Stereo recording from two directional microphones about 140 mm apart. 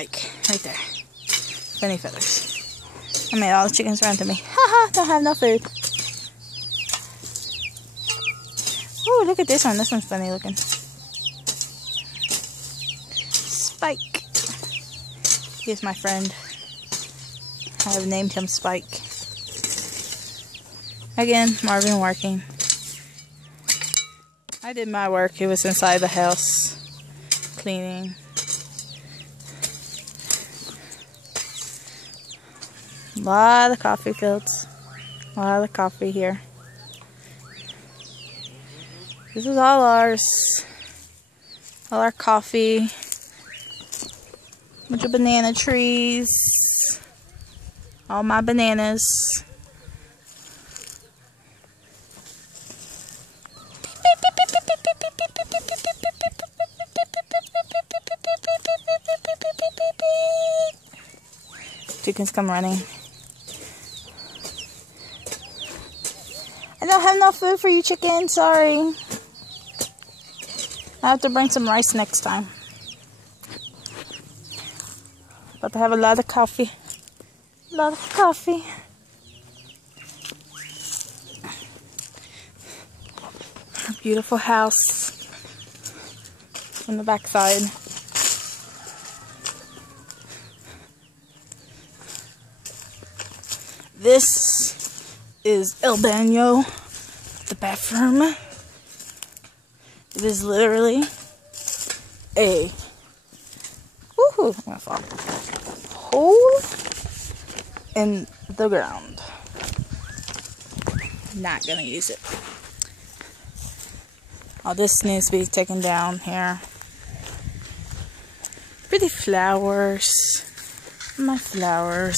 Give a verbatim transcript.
Like, right there. Bunny feathers. I made all the chickens run to me. Haha, don't have no food. Ooh, look at this one. This one's funny looking. Spike. He's my friend. I have named him Spike. Again, Marvin working. I did my work. He was inside the house cleaning. A lot of coffee fields. A lot of coffee here. This is all ours. All our coffee. Bunch of banana trees. All my bananas. Chickens come running. I don't have no food for you, chicken. Sorry. I have to bring some rice next time. But I have a lot of coffee. A lot of coffee. A beautiful house on the back side. This is El Baño, the bathroom. It is literally a woohoo, I'm gonna fall. hole in the ground. Not gonna use it. All this needs to be taken down here. Pretty flowers. My flowers.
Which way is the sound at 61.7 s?
15° right (ahead or behind).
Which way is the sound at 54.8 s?
35° right (ahead or behind).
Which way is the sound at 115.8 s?
25° right (ahead or behind).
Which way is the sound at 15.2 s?
Centre (ahead or behind).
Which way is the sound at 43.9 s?
60° left (ahead or behind).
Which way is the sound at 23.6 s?
10° right (ahead or behind).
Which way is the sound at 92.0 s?
75° left (ahead or behind).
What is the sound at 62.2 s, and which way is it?
Speech, 20° right (ahead or behind).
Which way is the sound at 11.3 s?
35° right (ahead or behind).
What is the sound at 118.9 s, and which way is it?
Speech, 10° right (ahead or behind).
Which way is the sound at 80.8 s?
45° left (ahead or behind).